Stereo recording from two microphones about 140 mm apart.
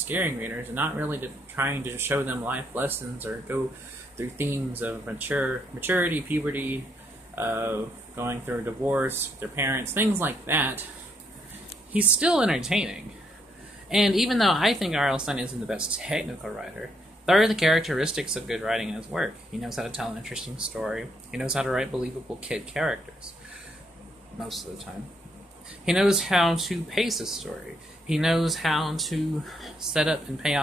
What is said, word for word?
scaring readers and not really to trying to show them life lessons or go through themes of mature maturity, puberty, of uh, going through a divorce, their parents, things like that. He's still entertaining. And even though I think R L. Stine isn't the best technical writer, there are the characteristics of good writing in his work. He knows how to tell an interesting story. He knows how to write believable kid characters, most of the time. He knows how to pace a story. He knows how to set up and pay off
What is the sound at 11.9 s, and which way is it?
A woman's voice, 10° right (ahead or behind).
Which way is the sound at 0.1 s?
15° right (ahead or behind).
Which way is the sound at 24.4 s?
Centre (ahead or behind).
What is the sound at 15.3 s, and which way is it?
Speech, 5° right (ahead or behind).